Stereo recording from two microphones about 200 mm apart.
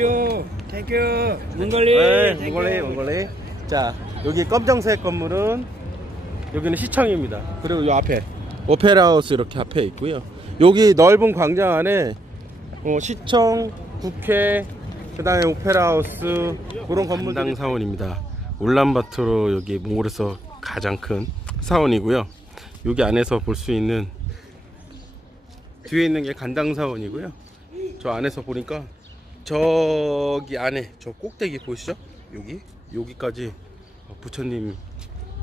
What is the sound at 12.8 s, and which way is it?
Speech, 35° right (ahead or behind).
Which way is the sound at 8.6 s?
25° right (ahead or behind).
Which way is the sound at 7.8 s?
40° right (ahead or behind).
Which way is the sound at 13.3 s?
15° right (ahead or behind).